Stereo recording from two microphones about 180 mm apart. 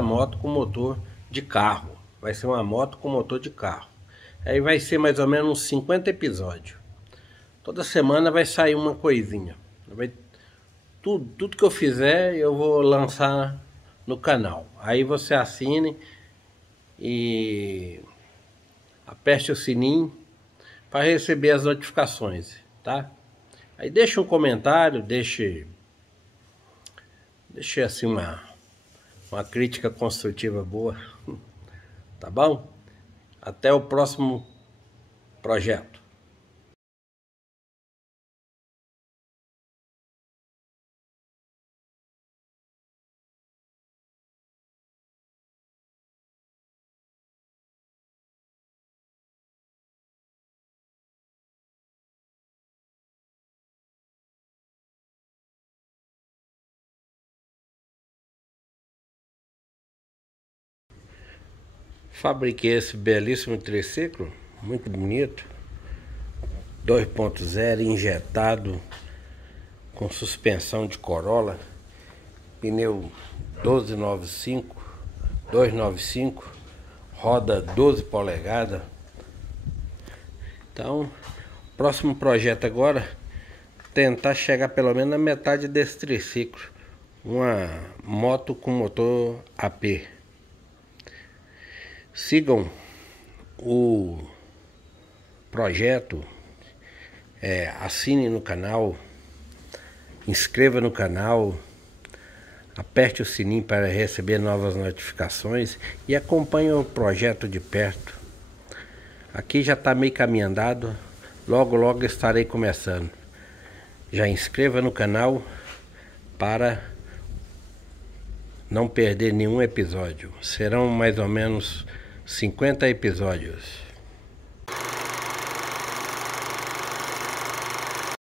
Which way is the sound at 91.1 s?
5° right (ahead or behind).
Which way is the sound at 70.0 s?
5° right (ahead or behind).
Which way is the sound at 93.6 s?
5° right (ahead or behind).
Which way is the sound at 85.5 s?
10° right (ahead or behind).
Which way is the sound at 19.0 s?
5° right (ahead or behind).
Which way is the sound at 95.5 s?
10° right (ahead or behind).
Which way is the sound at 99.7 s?
15° right (ahead or behind).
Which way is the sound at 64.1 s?
10° right (ahead or behind).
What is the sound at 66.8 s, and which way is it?
Speech, 10° right (ahead or behind).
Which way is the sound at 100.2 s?
15° right (ahead or behind).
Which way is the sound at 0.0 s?
Centre (ahead or behind).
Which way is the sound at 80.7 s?
5° right (ahead or behind).